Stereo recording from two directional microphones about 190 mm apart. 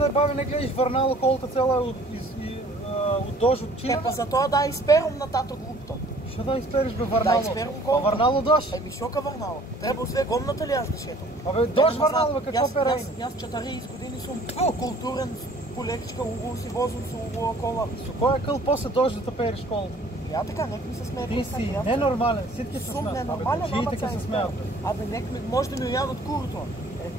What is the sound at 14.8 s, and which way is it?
Speech, 20° left (ahead or behind).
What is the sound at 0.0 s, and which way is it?
Speech, 35° left (ahead or behind).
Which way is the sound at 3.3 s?
30° left (ahead or behind).